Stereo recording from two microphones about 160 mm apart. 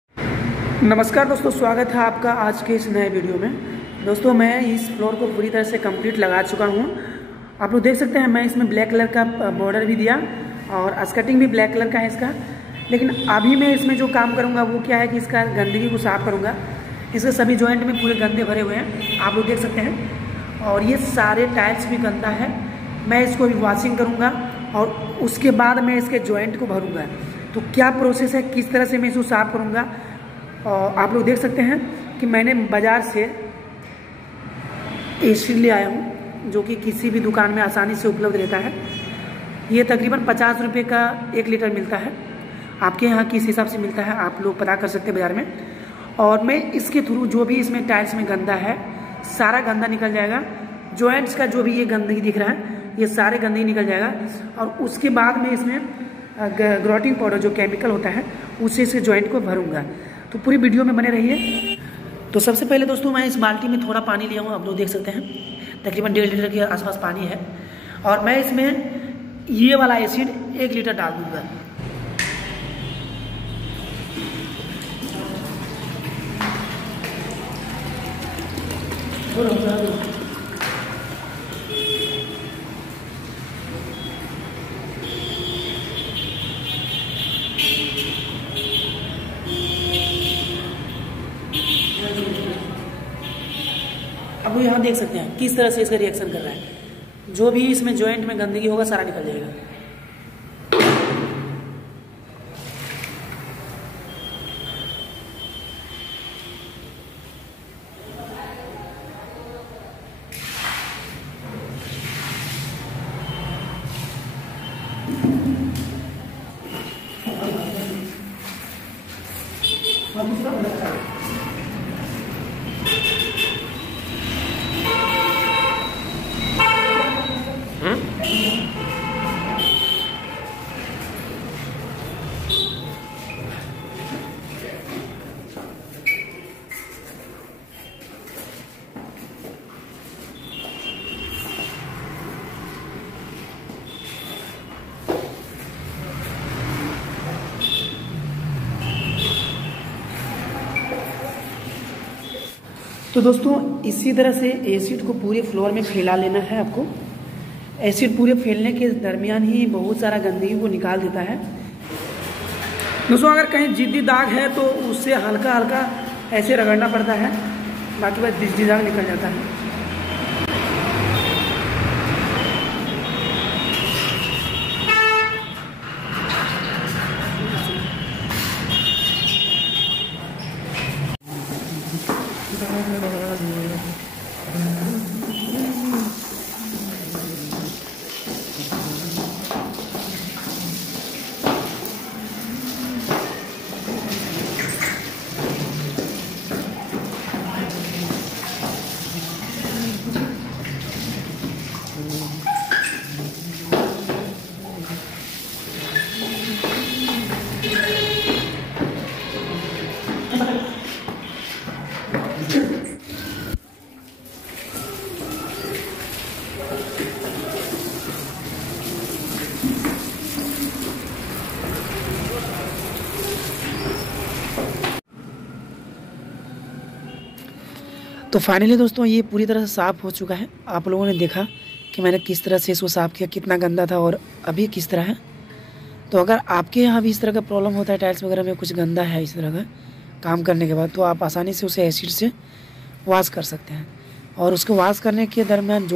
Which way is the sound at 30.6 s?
Centre (ahead or behind).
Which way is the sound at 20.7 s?
Centre (ahead or behind).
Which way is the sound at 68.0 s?
5° right (ahead or behind).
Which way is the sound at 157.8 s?
5° left (ahead or behind).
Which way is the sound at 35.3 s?
5° right (ahead or behind).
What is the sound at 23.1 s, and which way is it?
A woman's voice, 5° right (ahead or behind).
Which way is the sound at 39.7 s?
5° right (ahead or behind).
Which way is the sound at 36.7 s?
20° right (ahead or behind).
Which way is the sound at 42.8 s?
Centre (ahead or behind).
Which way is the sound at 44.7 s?
5° right (ahead or behind).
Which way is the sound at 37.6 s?
Centre (ahead or behind).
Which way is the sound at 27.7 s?
10° right (ahead or behind).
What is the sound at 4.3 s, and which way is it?
A man's voice, 5° right (ahead or behind).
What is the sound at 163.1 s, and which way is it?
A woman's voice, 5° right (ahead or behind).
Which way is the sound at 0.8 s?
5° right (ahead or behind).